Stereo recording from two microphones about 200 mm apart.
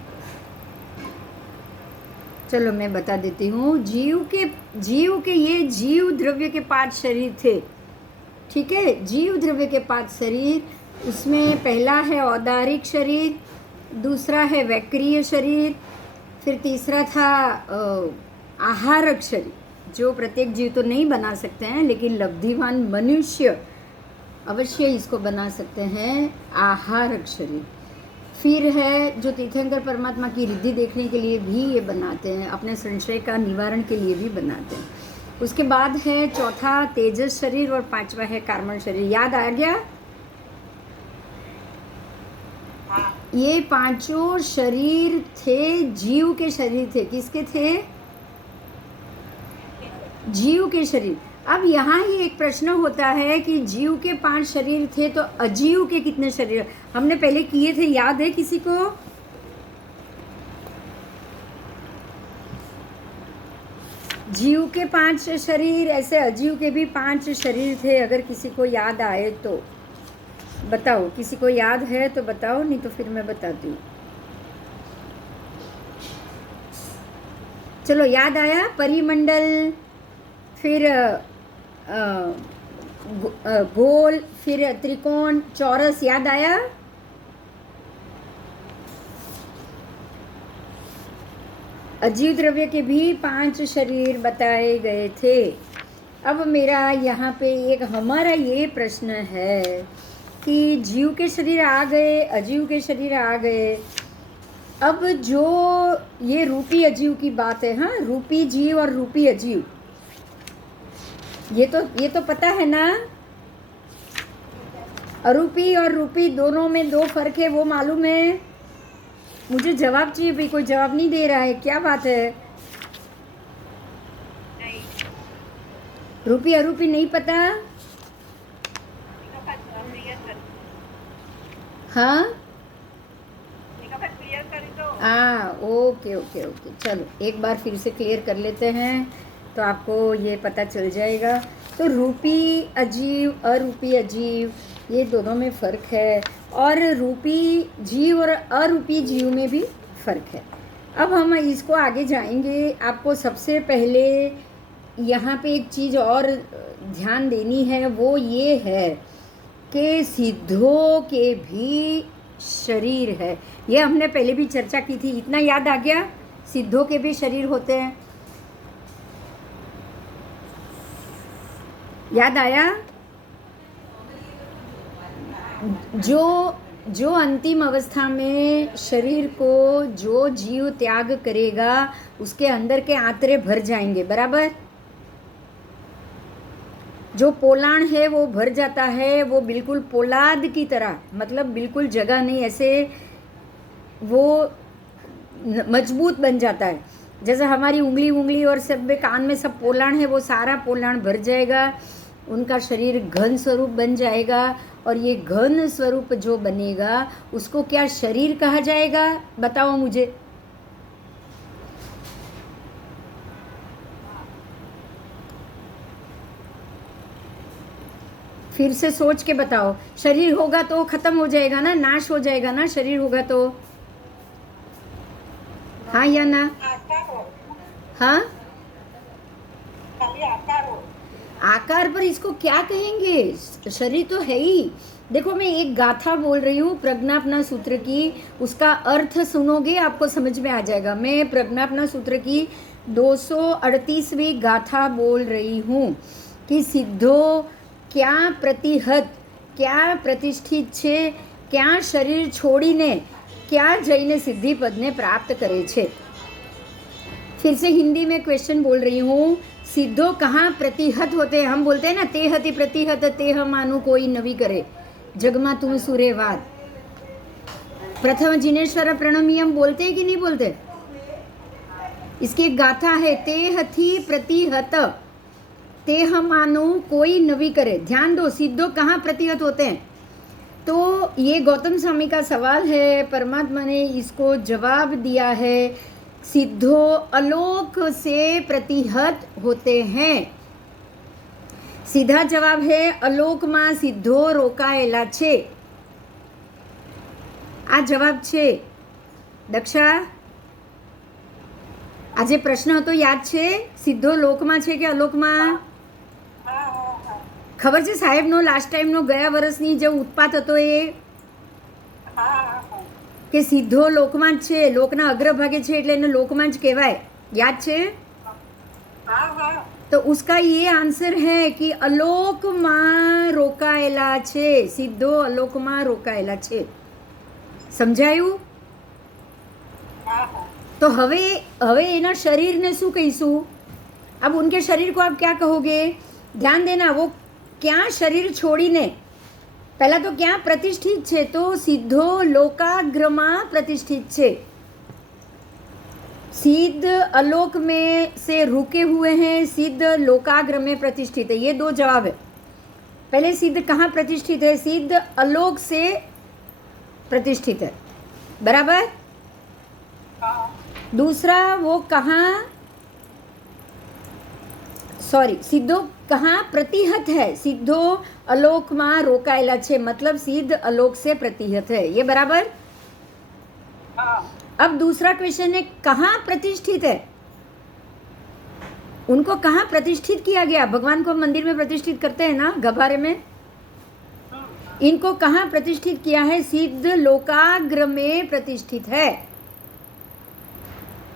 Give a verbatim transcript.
चलो मैं बता देती हूँ। जीव के जीव के ये जीव द्रव्य के पांच शरीर थे, ठीक है। जीव द्रव्य के पांच शरीर, उसमें पहला है औदारिक शरीर, दूसरा है वैक्रिय शरीर, फिर तीसरा था आहारक शरीर, जो प्रत्येक जीव तो नहीं बना सकते हैं, लेकिन लब्धिवान मनुष्य अवश्य इसको बना सकते हैं, आहारक शरीर। फिर है जो तीर्थंकर परमात्मा की रिद्धि देखने के लिए भी ये बनाते हैं, अपने संशय का निवारण के लिए भी बनाते हैं। उसके बाद है चौथा तेजस शरीर और पांचवा है कार्मल शरीर। याद आ गया? ये पांचों शरीर थे, जीव के शरीर थे। किसके थे? जीव के शरीर। अब यहाँ ही एक प्रश्न होता है कि जीव के पांच शरीर थे तो अजीव के कितने शरीर? हमने पहले किए थे, याद है किसी को? जीव के पांच शरीर, ऐसे अजीव के भी पांच शरीर थे। अगर किसी को याद आए तो बताओ, किसी को याद है तो बताओ, नहीं तो फिर मैं बताती हूँ। चलो याद आया? परिमंडल, फिर गोल, फिर त्रिकोण, चौरस, याद आया? अजीव द्रव्य के भी पांच शरीर बताए गए थे। अब मेरा यहाँ पे एक हमारा ये प्रश्न है कि जीव के शरीर आ गए, अजीव के शरीर आ गए। अब जो ये रूपी अजीव की बात है, हाँ, रूपी जीव और रूपी अजीव, ये तो ये तो पता है ना? अरूपी और रूपी दोनों में दो फर्क है, वो मालूम है? मुझे जवाब चाहिए भाई, कोई जवाब नहीं दे रहा है, क्या बात है? नहीं। रूपी अरूपी नहीं पता? हाँ हाँ, ओके ओके ओके, चलो एक बार फिर से क्लियर कर लेते हैं तो आपको ये पता चल जाएगा। तो रूपी अजीव, अरूपी अजीव, ये दोनों में फ़र्क है, और रूपी जीव और अरूपी जीव में भी फ़र्क है। अब हम इसको आगे जाएंगे। आपको सबसे पहले यहाँ पे एक चीज़ और ध्यान देनी है, वो ये है कि सिद्धों के भी शरीर है। ये हमने पहले भी चर्चा की थी, इतना याद आ गया? सिद्धों के भी शरीर होते हैं, याद आया? जो जो अंतिम अवस्था में शरीर को जो जीव त्याग करेगा, उसके अंदर के आंतरे भर जाएंगे, बराबर? जो पोलाण है वो भर जाता है, वो बिल्कुल पोलाद की तरह, मतलब बिल्कुल जगह नहीं, ऐसे वो मजबूत बन जाता है। जैसे हमारी उंगली उंगली और सब कान में सब पोलाण है, वो सारा पोलाण भर जाएगा, उनका शरीर घन स्वरूप बन जाएगा। और ये घन स्वरूप जो बनेगा उसको क्या शरीर कहा जाएगा? बताओ मुझे। फिर से सोच के बताओ, शरीर होगा तो खत्म हो जाएगा ना, नाश हो जाएगा ना, शरीर होगा तो, हाँ या ना? हाँ, आकार पर इसको क्या कहेंगे, शरीर तो है ही। देखो मैं एक गाथा बोल रही हूँ प्रज्ञापना सूत्र की, उसका अर्थ सुनोगे आपको समझ में आ जाएगा। मैं प्रज्ञापना सूत्र की दो सौ अड़तीसवीं गाथा बोल रही हूँ कि सिद्धो क्या प्रतिहत, क्या प्रतिष्ठित છે, क्या शरीर छोड़ीने क्या जैने सिद्धि पद ने प्राप्त करे छे। फिर से हिंदी में क्वेश्चन बोल रही हूँ, सिद्धो कहाँ प्रतिहत होते हैं? हम बोलते हैं ना ते हति प्रतिहत तेह मानु कोई नवी करे जगमा तुम सुरे वाद। प्रथम जिनेश्वर प्रणमी हम बोलते हैं कि नहीं बोलते? इसकी एक गाथा है, ते हथी प्रतिहत तेह मानो कोई नवी करे। ध्यान दो, सिद्धो कहाँ प्रतिहत होते हैं? तो ये गौतम स्वामी का सवाल है, परमात्मा ने इसको जवाब दिया है, सिद्धो अलोक से प्रतिहत होते हैं। सीधा जवाब है अलोक में सिद्धो रोकायेला छे। आ जवाब छे। दक्षा, આજે પ્રશ્ન હતો યાદ છે? સિદ્ધો લોકમાં છે કે અલોકમાં? ખબર છે સાહેબનો લાસ્ટ ટાઈમનો ગયા વર્ષની જે ઉત્પાત હતો એ કે સિદ્ધો લોકમાં જ છે, લોકના અગ્રભાગે છે એટલે એને લોકમાં જ કહેવાય, યાદ છે? तो उसका ये आंसर है कि अलोक में रोकायेला छे, सिद्धो अलोक में रोकायेला छे। समझाયું? तो हवे हवे एना शरीर ने शू कहीशू? अब उनके शरीर को आप क्या कहोगे? ध्यान देना, वो क्या शरीर छोड़ीने पहला तो क्या प्रतिष्ठित छे, तो सिद्धो लोकाग्रमा प्रतिष्ठित छे। सिद्ध अलोक में से रुके हुए हैं, सिद्ध लोकाग्र में प्रतिष्ठित है। ये दो जवाब है। पहले सिद्ध कहाँ प्रतिष्ठित है? सिद्ध अलोक से प्रतिष्ठित है, बराबर। दूसरा वो कहाँ, सॉरी, सिद्धो कहाँ प्रतिहत है? सिद्धो अलोक में रोकायेला छे, मतलब सिद्ध अलोक से प्रतिहत है, ये बराबर। अब दूसरा क्वेश्चन है कहाँ प्रतिष्ठित है? उनको कहाँ प्रतिष्ठित किया गया? भगवान को मंदिर में प्रतिष्ठित करते हैं ना, गभारे में। इनको कहाँ प्रतिष्ठित किया है? सिद्ध लोकाग्र में प्रतिष्ठित है।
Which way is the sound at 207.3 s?
20° left (ahead or behind).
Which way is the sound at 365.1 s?
20° left (ahead or behind).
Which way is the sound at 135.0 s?
15° left (ahead or behind).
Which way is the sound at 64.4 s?
10° left (ahead or behind).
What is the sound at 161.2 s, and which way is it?
A woman's voice, 15° left (ahead or behind).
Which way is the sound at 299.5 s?
15° left (ahead or behind).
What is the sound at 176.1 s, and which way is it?
A woman's voice, 20° left (ahead or behind).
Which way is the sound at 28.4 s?
20° left (ahead or behind).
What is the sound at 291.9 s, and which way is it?
A woman's voice, 15° left (ahead or behind).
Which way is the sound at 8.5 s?
15° left (ahead or behind).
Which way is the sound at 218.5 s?
20° left (ahead or behind).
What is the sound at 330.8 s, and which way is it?
A woman's voice, 15° left (ahead or behind).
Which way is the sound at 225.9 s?
15° left (ahead or behind).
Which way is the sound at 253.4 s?
15° left (ahead or behind).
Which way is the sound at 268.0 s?
20° left (ahead or behind).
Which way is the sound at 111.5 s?
15° left (ahead or behind).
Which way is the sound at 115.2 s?
15° left (ahead or behind).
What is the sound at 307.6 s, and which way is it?
A woman's voice, 15° left (ahead or behind).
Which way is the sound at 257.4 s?
20° left (ahead or behind).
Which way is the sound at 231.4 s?
15° left (ahead or behind).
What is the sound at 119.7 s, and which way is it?
A woman's voice, 15° left (ahead or behind).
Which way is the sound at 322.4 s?
15° left (ahead or behind).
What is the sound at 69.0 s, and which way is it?
A woman's voice, 10° left (ahead or behind).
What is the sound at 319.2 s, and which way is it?
Speech, 35° left (ahead or behind).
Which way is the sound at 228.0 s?
15° left (ahead or behind).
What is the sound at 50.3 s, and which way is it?
A woman's voice, 15° left (ahead or behind).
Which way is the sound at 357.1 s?
15° left (ahead or behind).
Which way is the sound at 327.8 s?
15° left (ahead or behind).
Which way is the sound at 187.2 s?
15° left (ahead or behind).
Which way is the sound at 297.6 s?
15° left (ahead or behind).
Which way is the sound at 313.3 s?
15° left (ahead or behind).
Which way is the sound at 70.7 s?
10° left (ahead or behind).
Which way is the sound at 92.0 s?
15° left (ahead or behind).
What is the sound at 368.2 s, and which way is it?
A woman's voice, 15° left (ahead or behind).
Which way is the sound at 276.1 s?
15° left (ahead or behind).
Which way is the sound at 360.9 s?
15° left (ahead or behind).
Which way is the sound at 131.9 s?
15° left (ahead or behind).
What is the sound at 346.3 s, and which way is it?
Speech, 15° left (ahead or behind).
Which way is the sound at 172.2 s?
10° left (ahead or behind).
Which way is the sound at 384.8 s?
15° left (ahead or behind).